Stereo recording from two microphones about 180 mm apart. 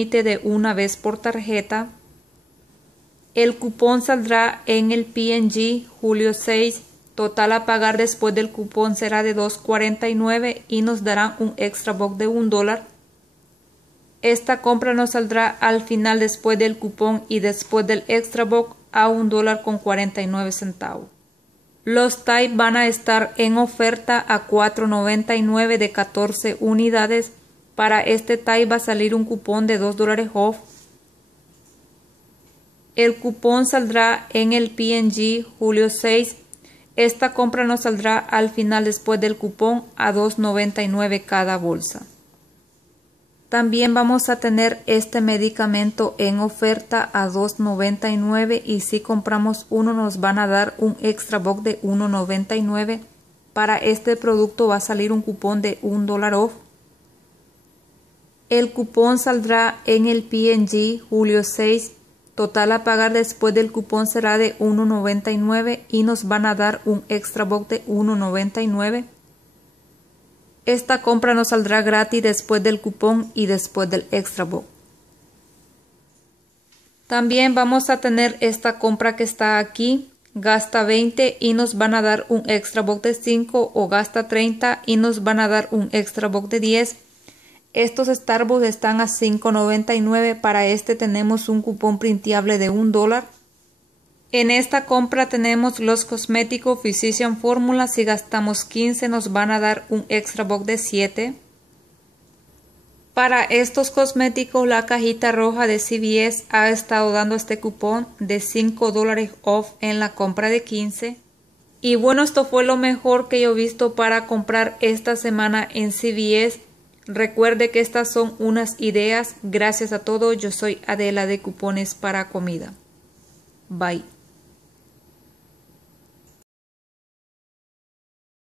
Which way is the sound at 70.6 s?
10° left (ahead or behind).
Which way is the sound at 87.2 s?
10° right (ahead or behind).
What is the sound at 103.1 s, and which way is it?
Speech, centre (ahead or behind).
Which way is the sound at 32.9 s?
5° left (ahead or behind).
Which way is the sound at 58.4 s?
15° left (ahead or behind).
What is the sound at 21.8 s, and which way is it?
Speech, 5° left (ahead or behind).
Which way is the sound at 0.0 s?
Centre (ahead or behind).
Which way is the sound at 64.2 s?
15° left (ahead or behind).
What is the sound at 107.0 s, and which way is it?
Speech, centre (ahead or behind).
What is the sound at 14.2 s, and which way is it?
A woman's voice, 5° left (ahead or behind).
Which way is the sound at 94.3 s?
5° left (ahead or behind).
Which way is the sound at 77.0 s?
5° left (ahead or behind).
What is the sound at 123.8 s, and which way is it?
Speech, centre (ahead or behind).